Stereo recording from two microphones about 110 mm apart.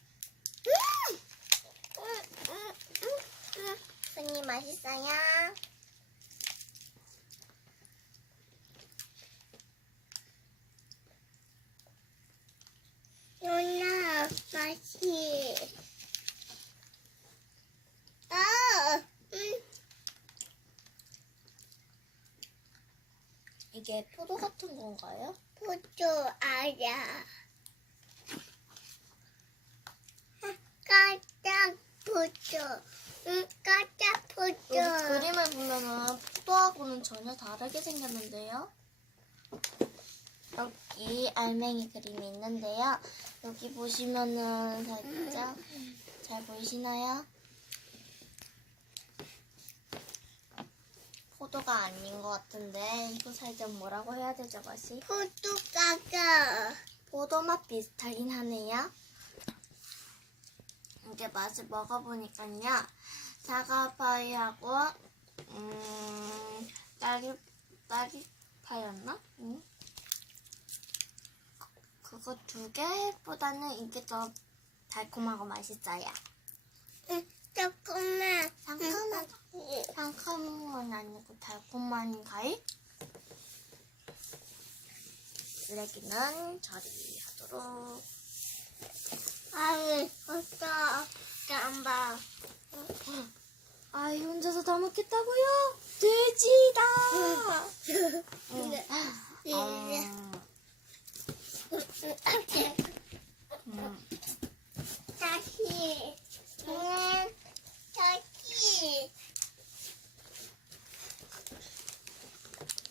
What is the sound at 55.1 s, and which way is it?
Child singing, 5° right (ahead or behind).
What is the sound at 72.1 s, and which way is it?
A child's voice, 30° right (ahead or behind).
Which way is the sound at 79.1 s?
Centre (ahead or behind).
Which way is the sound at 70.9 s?
20° right (ahead or behind).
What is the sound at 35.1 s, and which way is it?
Speech, 30° right (ahead or behind).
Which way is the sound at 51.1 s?
45° right (ahead or behind).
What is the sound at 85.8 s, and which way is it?
A child's voice, 30° right (ahead or behind).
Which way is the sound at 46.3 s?
45° right (ahead or behind).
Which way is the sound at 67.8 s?
30° right (ahead or behind).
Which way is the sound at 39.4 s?
20° right (ahead or behind).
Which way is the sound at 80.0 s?
30° right (ahead or behind).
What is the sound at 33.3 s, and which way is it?
Child singing, 5° left (ahead or behind).